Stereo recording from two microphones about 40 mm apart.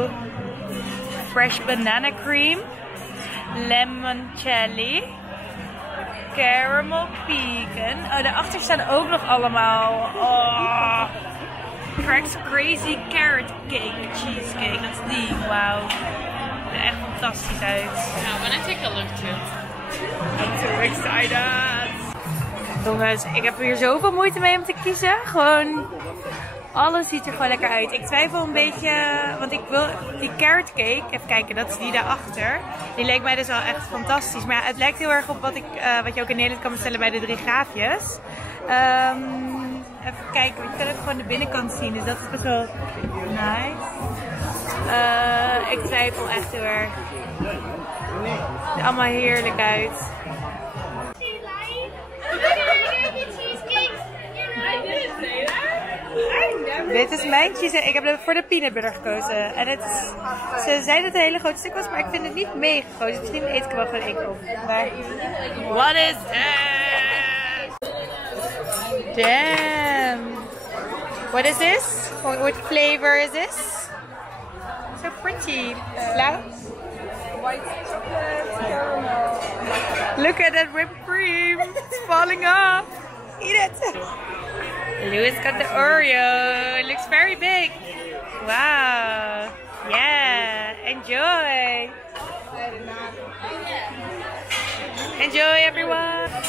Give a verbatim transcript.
fresh banana cream, lemon jelly, caramel pecan. Oh, daarachter staan ook nog allemaal. Oh. Crack's Crazy Carrot Cake Cheesecake. Dat is die. Wauw. Ziet er echt fantastisch uit. Nou, when I take a look too. I'm so excited. Jongens, ik heb hier zoveel moeite mee om te kiezen. Gewoon, alles ziet er gewoon lekker uit. Ik twijfel een beetje, want ik wil die carrot cake, even kijken, dat is die daarachter. Die leek mij dus wel echt fantastisch. Maar ja, het lijkt heel erg op wat, ik, uh, wat je ook in Nederland kan bestellen bij de Drie Graafjes. Um, even kijken, je kan ook gewoon de binnenkant zien, dus dat is best wel nice. Uh, ik twijfel echt heel erg. Het ziet allemaal heerlijk uit. Dit is mijn cheese. Ik heb voor de peanut butter gekozen. En het is, ze zeiden dat het een hele groot stuk was, maar ik vind het niet mega groot. Dus misschien eet ik er wel gewoon één op. Maar what is that? Damn. What is this? What flavor is this? So pretty. Lau? White chocolate caramel. Look at that whipped cream. It's falling off. Eat it. Louis got the Oreo. It looks very big. Wow. Yeah. Enjoy. Enjoy, everyone.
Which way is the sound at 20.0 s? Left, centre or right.
Left.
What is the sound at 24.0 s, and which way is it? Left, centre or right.
Speech, left.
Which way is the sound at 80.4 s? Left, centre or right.
Centre.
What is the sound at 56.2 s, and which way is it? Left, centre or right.
Chatter, left.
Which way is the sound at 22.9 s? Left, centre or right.
Centre.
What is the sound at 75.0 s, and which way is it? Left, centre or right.
A woman's voice, right.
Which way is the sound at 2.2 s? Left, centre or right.
Left.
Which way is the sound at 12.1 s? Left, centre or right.
Left.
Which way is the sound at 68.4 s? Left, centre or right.
Centre.